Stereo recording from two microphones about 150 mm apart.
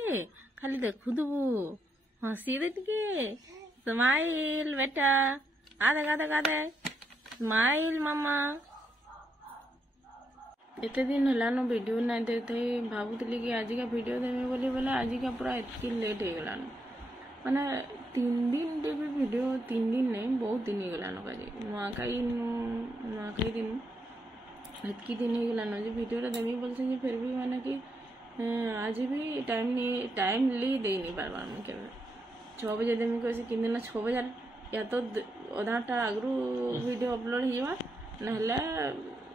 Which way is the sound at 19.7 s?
15° right (ahead or behind).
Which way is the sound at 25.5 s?
10° right (ahead or behind).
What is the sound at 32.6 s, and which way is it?
A woman's voice, 15° right (ahead or behind).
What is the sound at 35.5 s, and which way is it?
A woman's voice, 10° right (ahead or behind).